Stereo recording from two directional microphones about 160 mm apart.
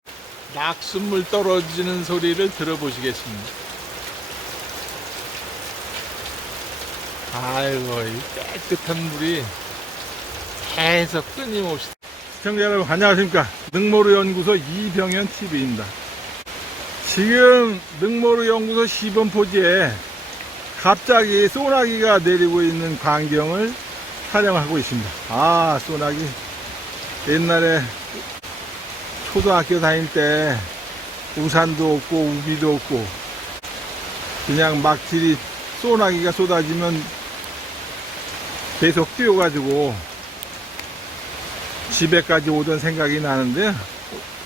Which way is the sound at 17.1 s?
15° right (ahead or behind).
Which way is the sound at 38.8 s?
15° right (ahead or behind).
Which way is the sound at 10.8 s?
Centre (ahead or behind).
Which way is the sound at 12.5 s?
10° right (ahead or behind).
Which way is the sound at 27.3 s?
20° right (ahead or behind).